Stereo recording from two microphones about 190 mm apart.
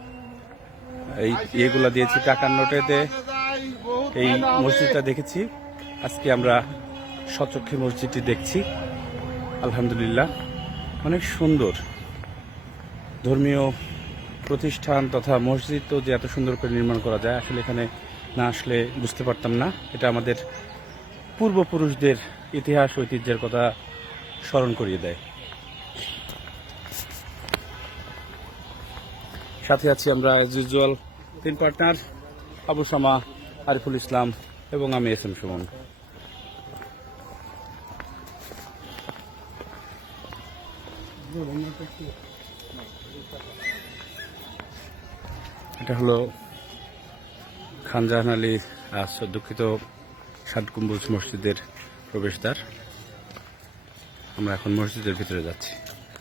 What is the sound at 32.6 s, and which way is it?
Speech, 30° left (ahead or behind).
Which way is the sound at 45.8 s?
10° right (ahead or behind).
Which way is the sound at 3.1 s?
60° left (ahead or behind).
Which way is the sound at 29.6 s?
15° left (ahead or behind).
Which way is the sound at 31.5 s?
60° left (ahead or behind).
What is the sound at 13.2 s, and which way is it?
Speech, centre (ahead or behind).